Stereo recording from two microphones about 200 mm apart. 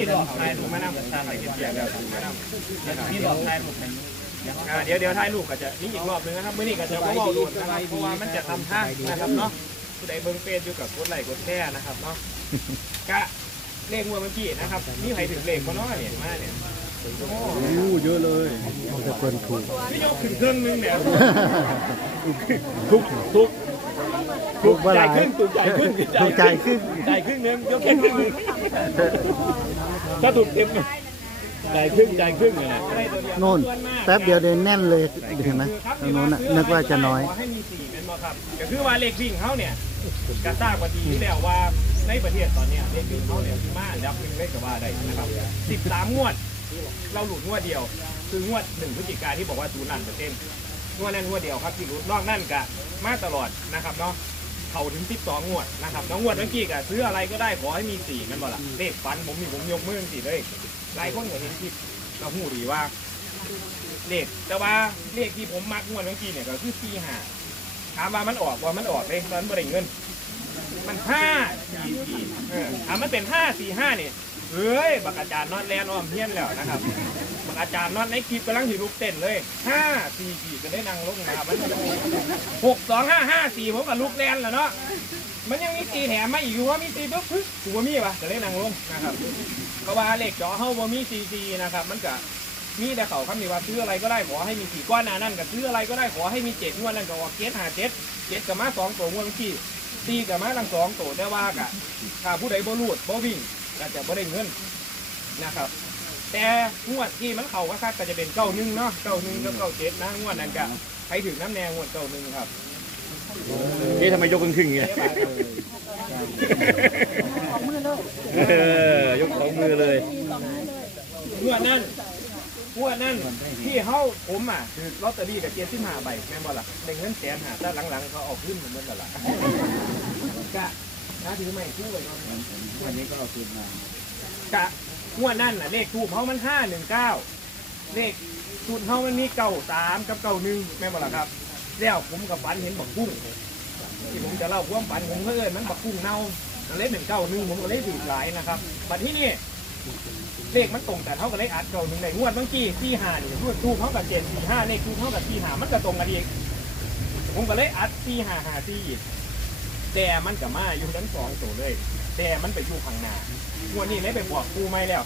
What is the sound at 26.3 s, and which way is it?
Speech, 15° right (ahead or behind).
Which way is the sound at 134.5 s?
15° left (ahead or behind).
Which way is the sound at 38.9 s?
5° left (ahead or behind).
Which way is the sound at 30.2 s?
35° right (ahead or behind).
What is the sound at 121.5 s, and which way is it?
Speech, 30° left (ahead or behind).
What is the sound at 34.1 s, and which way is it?
Speech, 15° right (ahead or behind).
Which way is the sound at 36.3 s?
10° right (ahead or behind).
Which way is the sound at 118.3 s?
55° right (ahead or behind).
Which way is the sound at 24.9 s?
35° right (ahead or behind).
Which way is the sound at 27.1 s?
30° right (ahead or behind).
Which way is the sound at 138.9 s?
15° left (ahead or behind).